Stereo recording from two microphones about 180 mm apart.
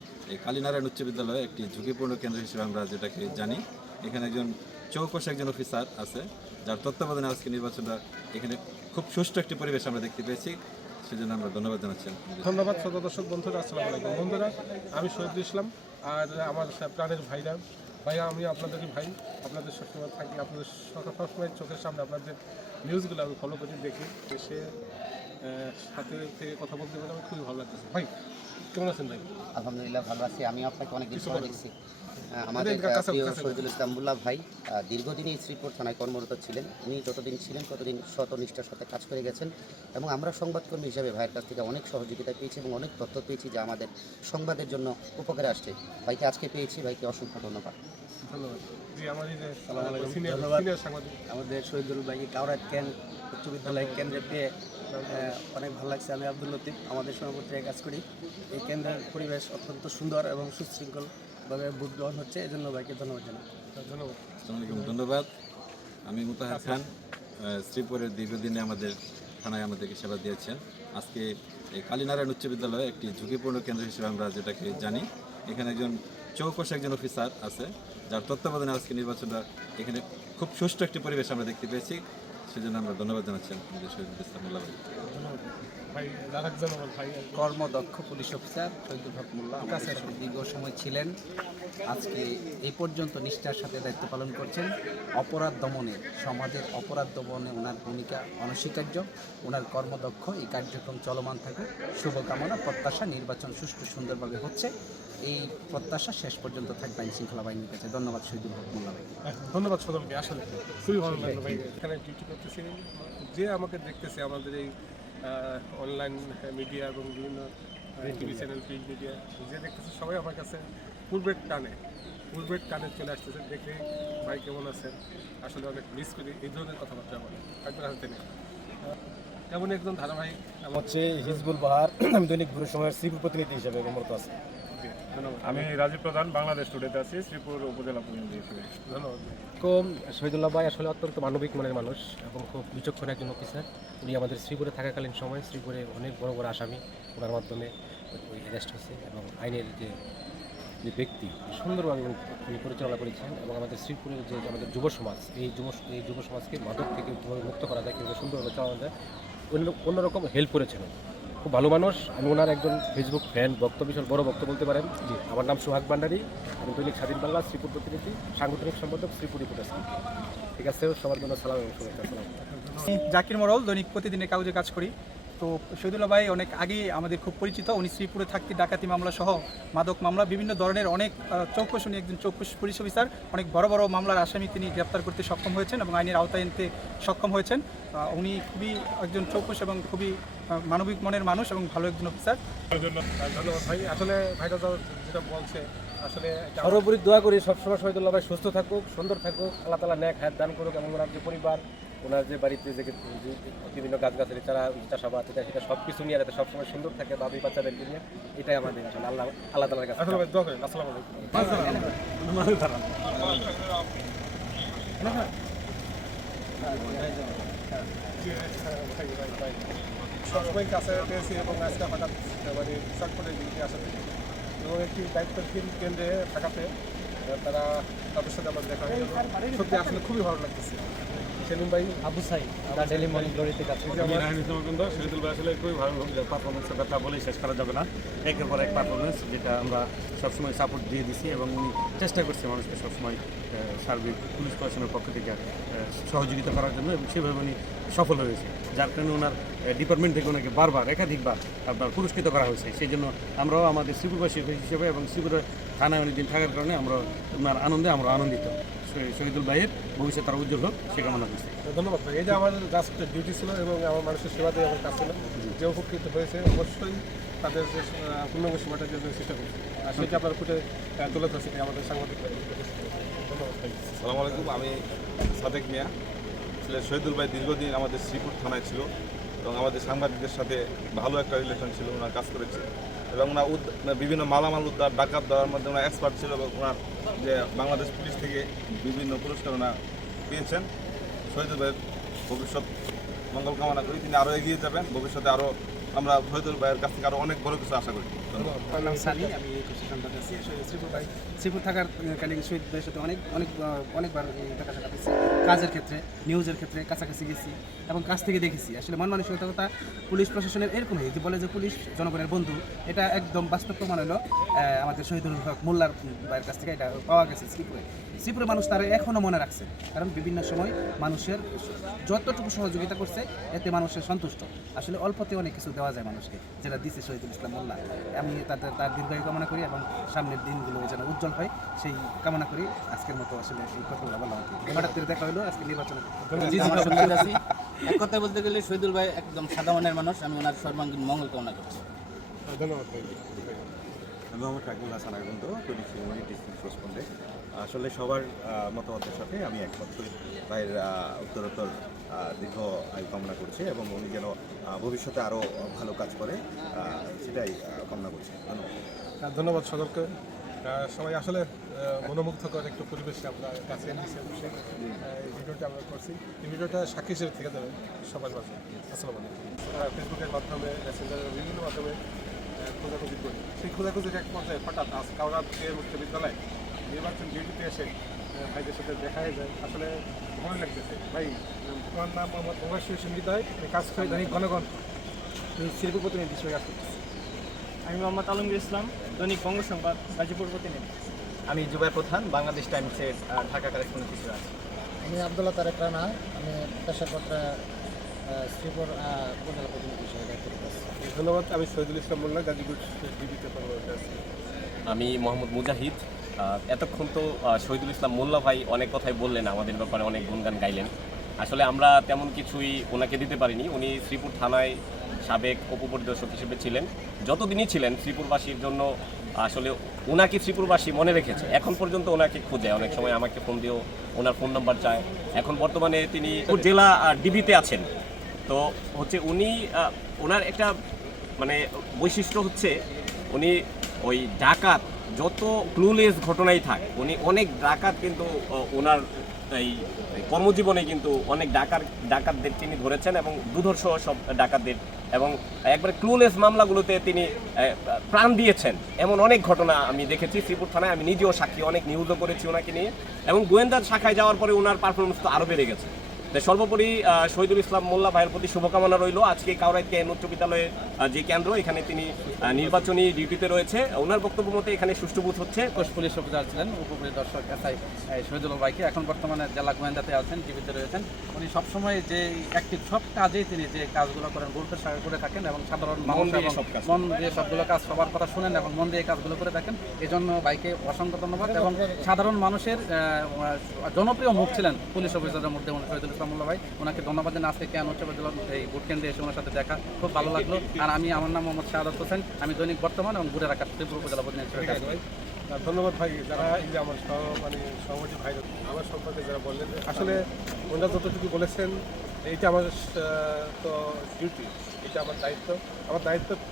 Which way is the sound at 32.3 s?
25° right (ahead or behind).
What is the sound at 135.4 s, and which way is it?
A man's voice, 10° right (ahead or behind).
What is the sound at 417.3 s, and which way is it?
Speech, 5° right (ahead or behind).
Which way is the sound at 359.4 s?
15° right (ahead or behind).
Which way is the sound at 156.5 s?
Centre (ahead or behind).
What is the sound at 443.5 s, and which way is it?
Speech, 10° right (ahead or behind).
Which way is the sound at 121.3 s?
15° right (ahead or behind).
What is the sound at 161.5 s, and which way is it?
A man's voice, 5° left (ahead or behind).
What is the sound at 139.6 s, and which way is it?
Speech, centre (ahead or behind).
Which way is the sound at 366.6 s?
Centre (ahead or behind).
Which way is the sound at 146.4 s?
Centre (ahead or behind).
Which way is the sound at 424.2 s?
Centre (ahead or behind).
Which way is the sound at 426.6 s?
15° right (ahead or behind).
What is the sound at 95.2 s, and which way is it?
A man's voice, 15° left (ahead or behind).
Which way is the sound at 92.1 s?
15° left (ahead or behind).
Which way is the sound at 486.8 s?
Centre (ahead or behind).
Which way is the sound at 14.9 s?
Centre (ahead or behind).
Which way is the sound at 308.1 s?
10° left (ahead or behind).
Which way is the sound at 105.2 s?
15° left (ahead or behind).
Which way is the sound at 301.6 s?
Centre (ahead or behind).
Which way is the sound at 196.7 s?
15° left (ahead or behind).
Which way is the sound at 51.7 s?
10° right (ahead or behind).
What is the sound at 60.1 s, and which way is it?
Speech, 15° right (ahead or behind).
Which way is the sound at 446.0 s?
5° left (ahead or behind).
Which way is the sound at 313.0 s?
10° left (ahead or behind).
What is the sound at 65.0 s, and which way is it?
Speech, 5° left (ahead or behind).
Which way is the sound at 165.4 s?
10° left (ahead or behind).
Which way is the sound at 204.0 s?
5° left (ahead or behind).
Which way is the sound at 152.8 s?
5° left (ahead or behind).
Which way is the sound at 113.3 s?
Centre (ahead or behind).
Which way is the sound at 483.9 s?
Centre (ahead or behind).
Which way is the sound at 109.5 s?
10° right (ahead or behind).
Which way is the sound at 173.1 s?
10° left (ahead or behind).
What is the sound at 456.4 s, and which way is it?
Speech, 10° right (ahead or behind).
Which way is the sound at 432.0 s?
10° right (ahead or behind).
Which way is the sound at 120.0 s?
10° right (ahead or behind).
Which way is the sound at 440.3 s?
5° left (ahead or behind).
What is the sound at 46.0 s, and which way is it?
Speech, 25° right (ahead or behind).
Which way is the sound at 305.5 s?
5° left (ahead or behind).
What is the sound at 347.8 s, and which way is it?
Speech, 10° left (ahead or behind).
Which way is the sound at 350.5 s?
15° left (ahead or behind).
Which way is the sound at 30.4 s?
20° right (ahead or behind).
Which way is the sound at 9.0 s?
Centre (ahead or behind).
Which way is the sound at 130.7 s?
25° right (ahead or behind).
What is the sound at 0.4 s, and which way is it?
A man's voice, 5° left (ahead or behind).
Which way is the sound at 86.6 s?
10° right (ahead or behind).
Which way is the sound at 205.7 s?
5° left (ahead or behind).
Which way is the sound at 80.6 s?
Centre (ahead or behind).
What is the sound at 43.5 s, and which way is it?
Speech, 25° right (ahead or behind).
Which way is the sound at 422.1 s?
5° right (ahead or behind).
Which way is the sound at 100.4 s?
15° left (ahead or behind).